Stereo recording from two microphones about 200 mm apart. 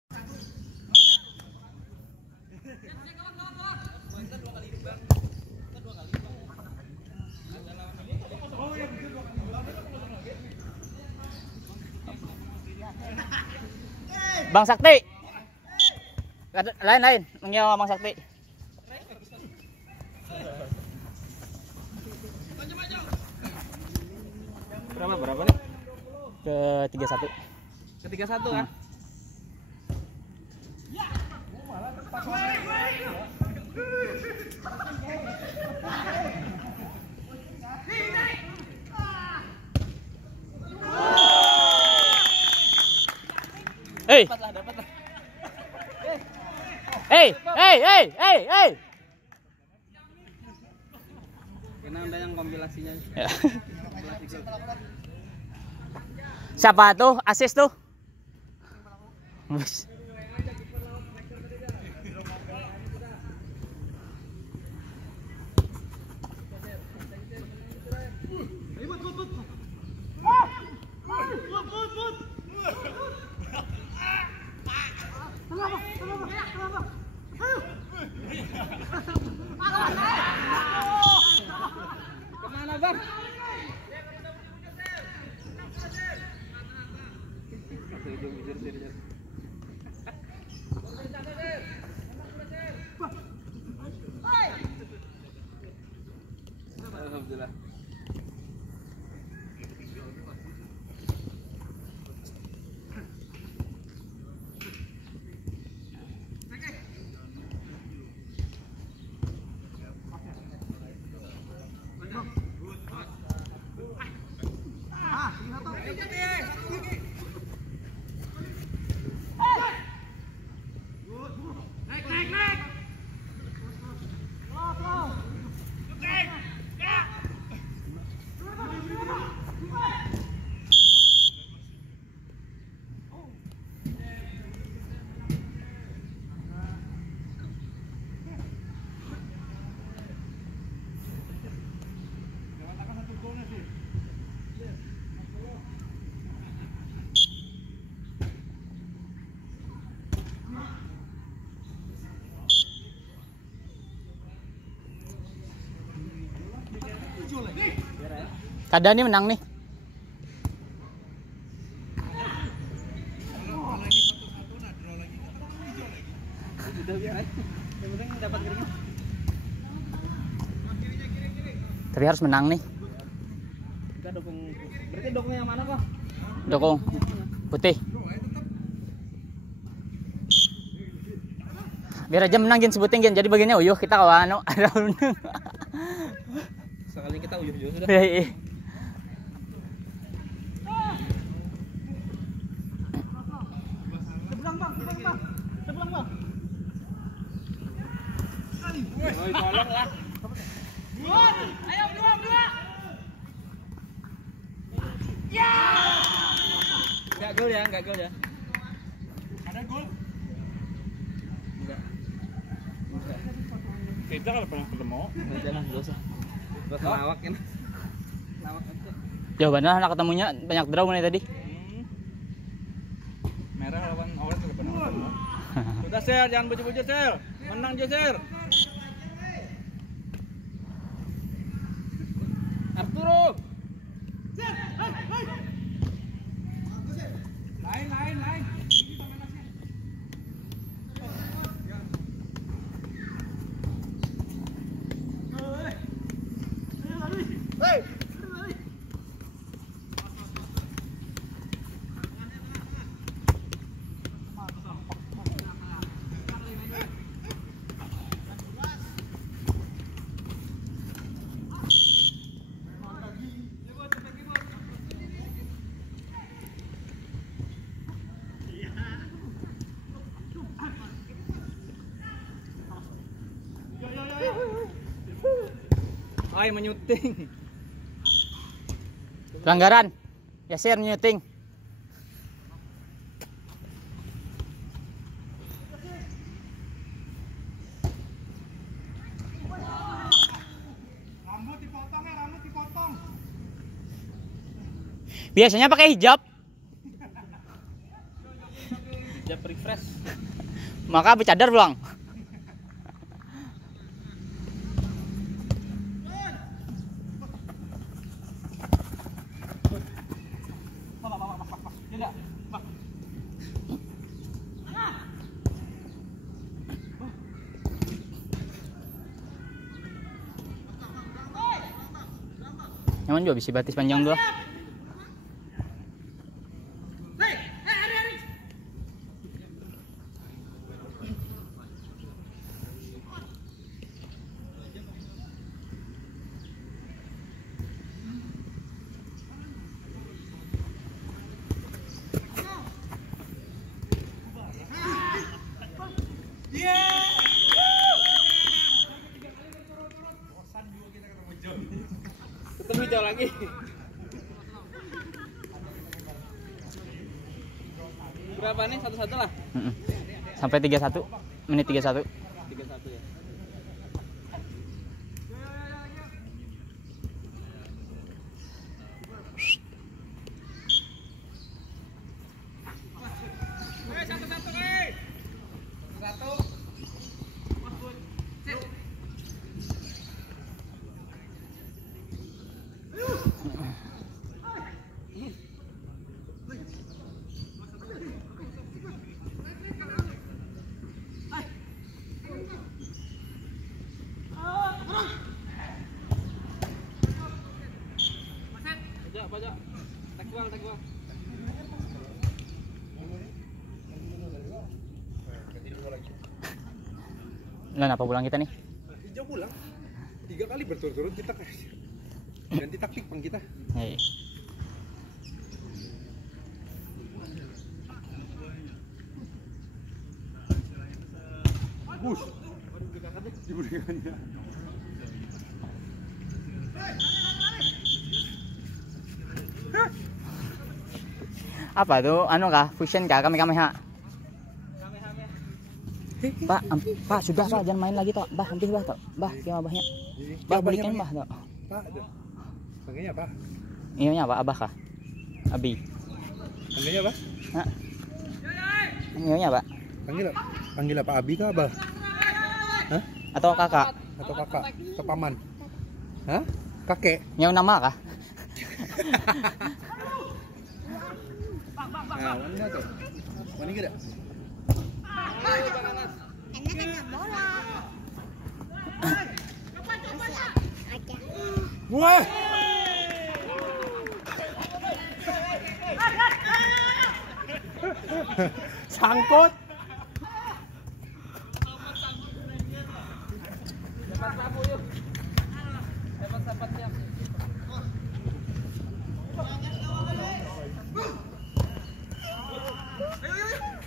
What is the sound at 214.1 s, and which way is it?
Speech, 40° left (ahead or behind).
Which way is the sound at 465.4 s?
50° left (ahead or behind).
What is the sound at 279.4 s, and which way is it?
Speech, 20° right (ahead or behind).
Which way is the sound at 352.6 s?
45° left (ahead or behind).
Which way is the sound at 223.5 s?
45° left (ahead or behind).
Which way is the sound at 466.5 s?
40° right (ahead or behind).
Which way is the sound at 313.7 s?
25° right (ahead or behind).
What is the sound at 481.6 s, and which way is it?
Basketball bounce, 30° left (ahead or behind).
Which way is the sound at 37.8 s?
15° left (ahead or behind).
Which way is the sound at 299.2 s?
40° left (ahead or behind).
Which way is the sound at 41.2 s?
30° right (ahead or behind).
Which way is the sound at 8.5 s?
40° right (ahead or behind).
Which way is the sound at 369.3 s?
5° right (ahead or behind).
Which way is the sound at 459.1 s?
60° right (ahead or behind).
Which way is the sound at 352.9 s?
40° left (ahead or behind).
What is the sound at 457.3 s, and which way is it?
Speech, 20° left (ahead or behind).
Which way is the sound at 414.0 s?
35° left (ahead or behind).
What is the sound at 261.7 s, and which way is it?
Fire alarm, 60° left (ahead or behind).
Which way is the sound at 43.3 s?
35° left (ahead or behind).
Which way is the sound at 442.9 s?
50° right (ahead or behind).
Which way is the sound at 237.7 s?
50° right (ahead or behind).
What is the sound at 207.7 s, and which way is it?
Chop, 50° left (ahead or behind).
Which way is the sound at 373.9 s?
55° left (ahead or behind).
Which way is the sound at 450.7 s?
40° right (ahead or behind).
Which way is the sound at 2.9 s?
30° left (ahead or behind).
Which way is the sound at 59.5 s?
5° right (ahead or behind).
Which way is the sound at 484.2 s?
25° left (ahead or behind).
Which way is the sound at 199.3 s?
35° left (ahead or behind).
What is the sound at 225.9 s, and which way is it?
Speech, 45° left (ahead or behind).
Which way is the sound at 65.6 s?
15° right (ahead or behind).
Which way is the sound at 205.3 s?
40° left (ahead or behind).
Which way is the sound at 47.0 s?
5° left (ahead or behind).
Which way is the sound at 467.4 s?
20° right (ahead or behind).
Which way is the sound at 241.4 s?
15° left (ahead or behind).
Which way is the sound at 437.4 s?
25° left (ahead or behind).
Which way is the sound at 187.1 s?
65° right (ahead or behind).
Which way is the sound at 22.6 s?
60° left (ahead or behind).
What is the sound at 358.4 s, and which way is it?
Speech, 30° left (ahead or behind).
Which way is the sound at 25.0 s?
40° right (ahead or behind).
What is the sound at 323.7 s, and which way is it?
Speech, 5° left (ahead or behind).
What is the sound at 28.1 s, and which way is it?
Speech, 50° right (ahead or behind).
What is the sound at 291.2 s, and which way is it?
Vehicle, 45° right (ahead or behind).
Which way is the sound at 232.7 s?
60° right (ahead or behind).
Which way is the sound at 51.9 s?
60° right (ahead or behind).